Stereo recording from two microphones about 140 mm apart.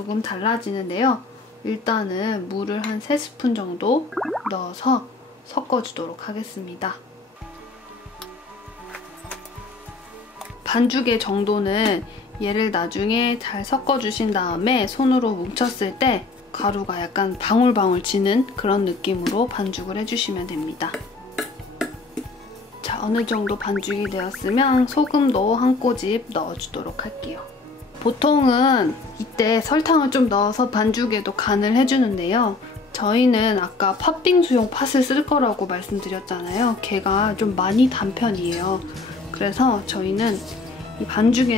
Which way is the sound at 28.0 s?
40° left (ahead or behind).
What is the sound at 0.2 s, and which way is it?
Speech, 35° left (ahead or behind).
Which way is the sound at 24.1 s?
40° left (ahead or behind).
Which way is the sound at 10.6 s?
40° left (ahead or behind).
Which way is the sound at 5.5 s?
35° left (ahead or behind).